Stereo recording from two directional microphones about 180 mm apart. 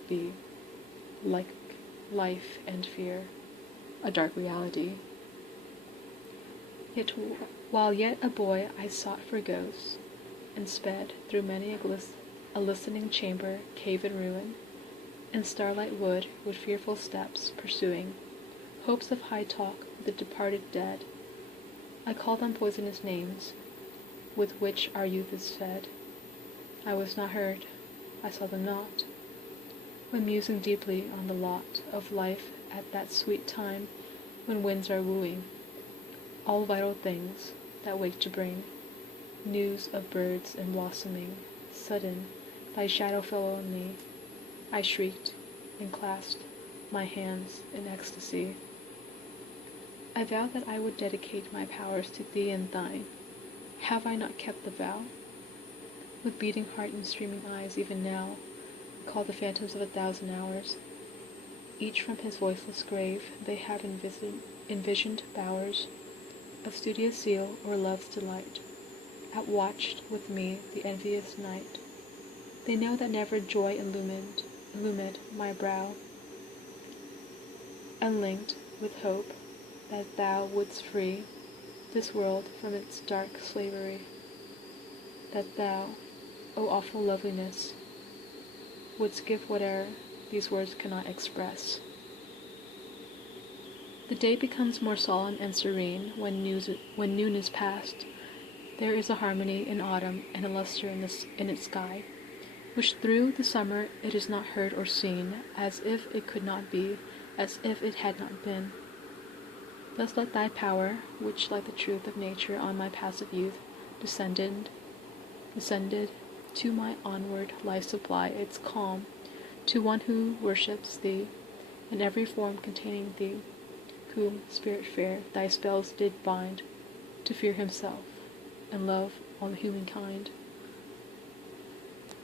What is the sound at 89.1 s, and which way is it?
Speech, 35° left (ahead or behind).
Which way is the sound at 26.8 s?
35° left (ahead or behind).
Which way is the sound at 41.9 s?
40° left (ahead or behind).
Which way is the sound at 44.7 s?
30° left (ahead or behind).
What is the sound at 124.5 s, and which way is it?
Speech, 30° left (ahead or behind).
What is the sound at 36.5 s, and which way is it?
Speech, 40° left (ahead or behind).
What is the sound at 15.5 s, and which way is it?
Speech, 35° left (ahead or behind).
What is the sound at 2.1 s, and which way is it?
Speech, 35° left (ahead or behind).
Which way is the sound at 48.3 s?
35° left (ahead or behind).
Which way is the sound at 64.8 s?
35° left (ahead or behind).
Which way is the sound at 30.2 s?
35° left (ahead or behind).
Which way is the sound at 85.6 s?
35° left (ahead or behind).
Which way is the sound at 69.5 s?
35° left (ahead or behind).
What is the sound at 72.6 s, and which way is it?
Speech, 35° left (ahead or behind).